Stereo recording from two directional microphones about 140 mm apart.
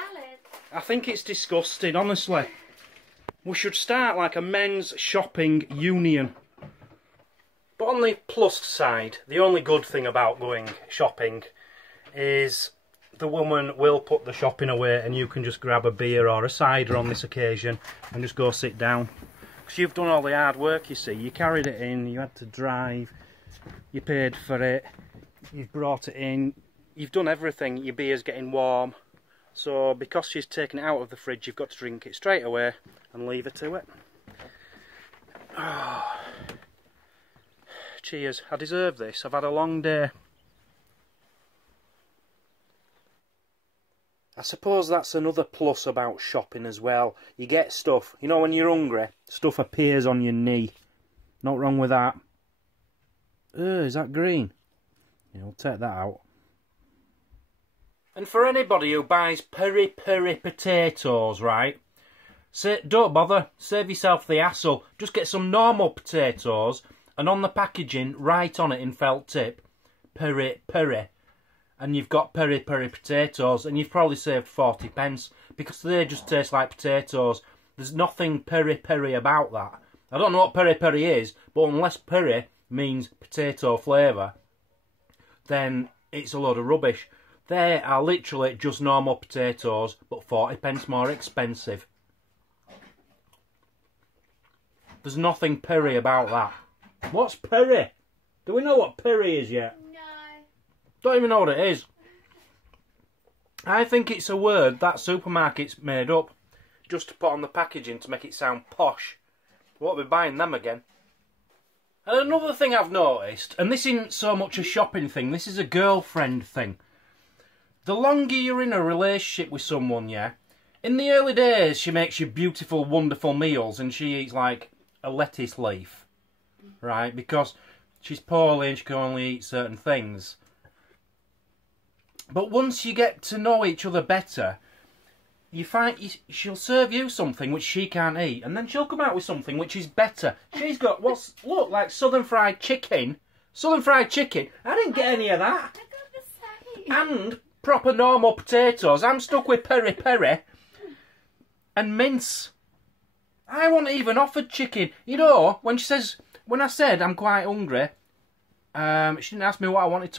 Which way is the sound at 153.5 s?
Centre (ahead or behind).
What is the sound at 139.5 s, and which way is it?
Speech, centre (ahead or behind).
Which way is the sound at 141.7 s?
10° right (ahead or behind).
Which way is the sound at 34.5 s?
15° right (ahead or behind).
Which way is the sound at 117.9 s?
Centre (ahead or behind).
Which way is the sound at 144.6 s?
15° right (ahead or behind).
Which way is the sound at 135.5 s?
10° right (ahead or behind).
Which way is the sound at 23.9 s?
10° right (ahead or behind).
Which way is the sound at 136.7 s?
5° right (ahead or behind).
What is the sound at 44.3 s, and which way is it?
Speech, 25° right (ahead or behind).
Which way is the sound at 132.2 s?
5° right (ahead or behind).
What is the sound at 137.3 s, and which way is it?
Speech, 5° right (ahead or behind).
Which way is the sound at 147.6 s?
10° left (ahead or behind).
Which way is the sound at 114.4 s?
5° right (ahead or behind).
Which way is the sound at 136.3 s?
15° right (ahead or behind).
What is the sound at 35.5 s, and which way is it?
Gasp, 10° right (ahead or behind).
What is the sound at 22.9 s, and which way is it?
Speech, 20° right (ahead or behind).